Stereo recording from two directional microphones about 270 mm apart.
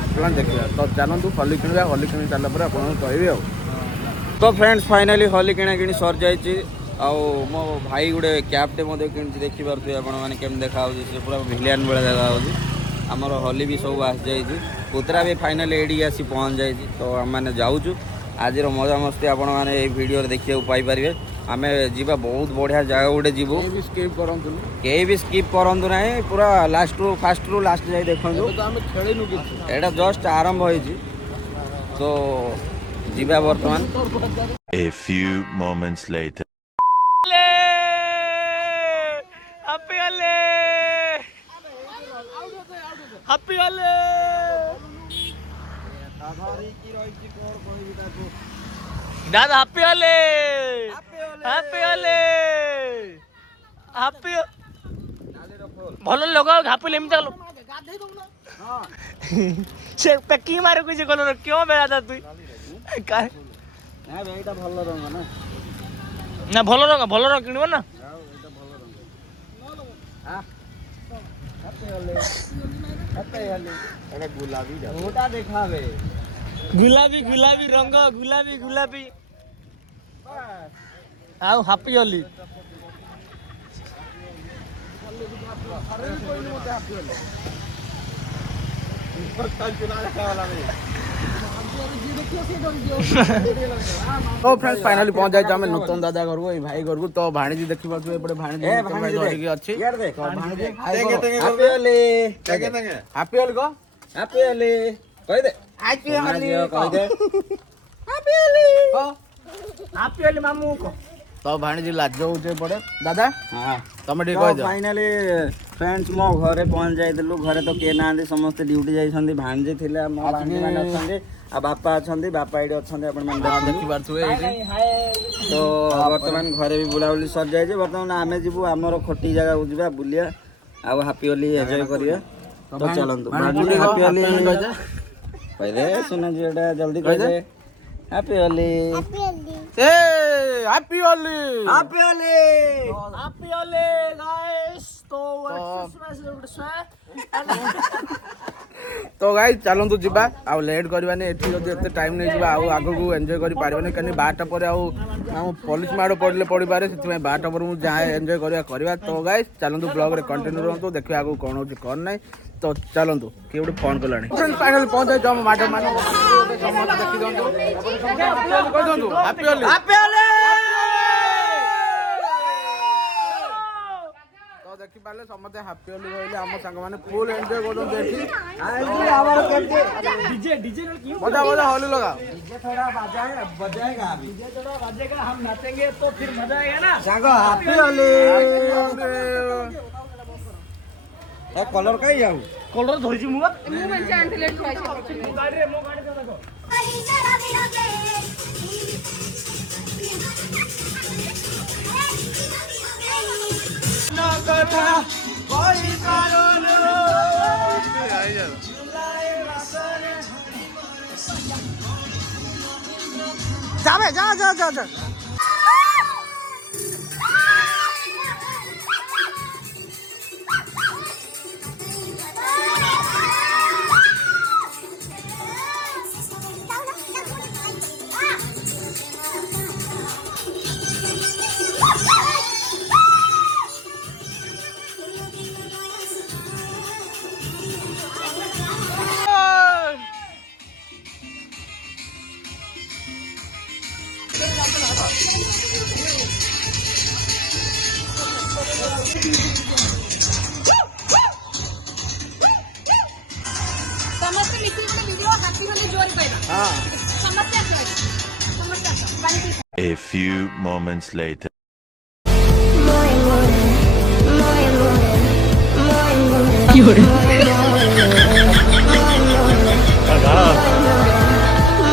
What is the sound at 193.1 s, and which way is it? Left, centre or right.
A man's voice, centre.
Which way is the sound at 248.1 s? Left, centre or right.
Left.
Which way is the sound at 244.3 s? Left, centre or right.
Left.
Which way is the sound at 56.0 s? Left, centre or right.
Centre.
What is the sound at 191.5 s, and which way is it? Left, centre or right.
Speech, left.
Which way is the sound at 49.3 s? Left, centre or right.
Centre.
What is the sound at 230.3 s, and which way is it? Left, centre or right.
Music, left.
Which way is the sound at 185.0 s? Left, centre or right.
Left.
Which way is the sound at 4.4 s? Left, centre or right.
Centre.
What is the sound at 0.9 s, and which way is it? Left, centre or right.
Speech, centre.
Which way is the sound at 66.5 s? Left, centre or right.
Centre.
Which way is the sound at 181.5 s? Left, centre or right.
Centre.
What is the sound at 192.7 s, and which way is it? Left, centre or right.
Speech, centre.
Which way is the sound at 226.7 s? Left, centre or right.
Centre.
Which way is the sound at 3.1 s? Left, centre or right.
Centre.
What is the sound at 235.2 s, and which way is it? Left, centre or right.
Music, left.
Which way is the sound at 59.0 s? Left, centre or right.
Centre.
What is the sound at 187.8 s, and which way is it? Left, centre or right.
Speech, centre.